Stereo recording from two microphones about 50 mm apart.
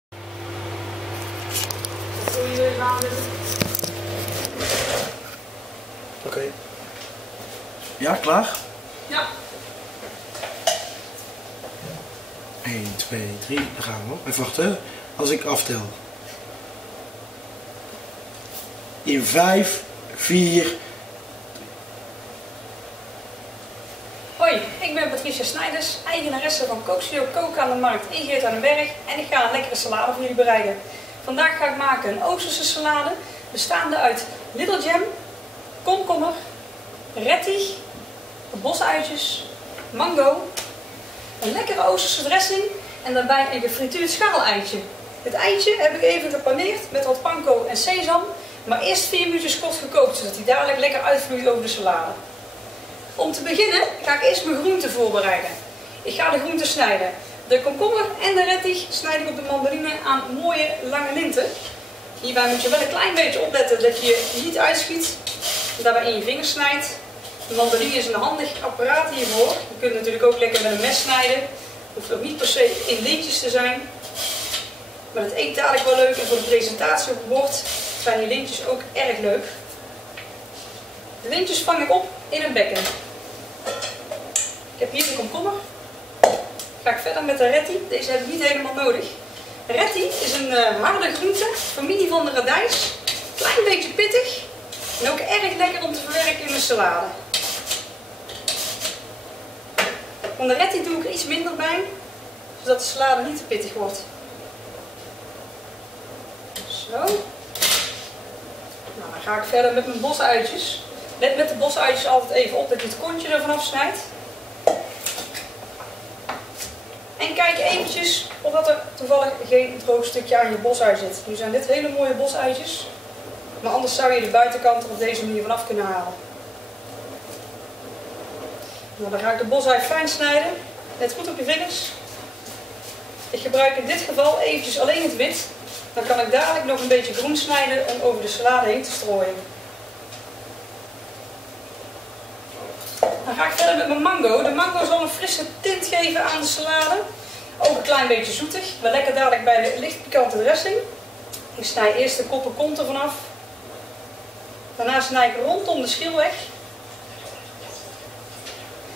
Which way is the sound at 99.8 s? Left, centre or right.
Centre.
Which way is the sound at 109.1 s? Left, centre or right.
Centre.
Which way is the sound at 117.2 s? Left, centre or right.
Centre.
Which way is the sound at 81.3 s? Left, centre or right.
Centre.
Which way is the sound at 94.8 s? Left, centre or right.
Centre.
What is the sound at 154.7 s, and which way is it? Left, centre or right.
Speech, centre.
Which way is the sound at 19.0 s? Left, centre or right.
Left.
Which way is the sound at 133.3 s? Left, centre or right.
Centre.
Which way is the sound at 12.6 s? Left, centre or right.
Left.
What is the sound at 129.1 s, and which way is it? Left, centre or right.
A woman's voice, centre.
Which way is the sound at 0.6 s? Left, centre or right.
Centre.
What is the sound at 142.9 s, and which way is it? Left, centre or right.
Speech, centre.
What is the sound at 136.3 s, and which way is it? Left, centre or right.
Speech, centre.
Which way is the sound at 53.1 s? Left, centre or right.
Centre.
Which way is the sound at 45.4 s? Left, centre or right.
Centre.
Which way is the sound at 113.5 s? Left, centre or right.
Centre.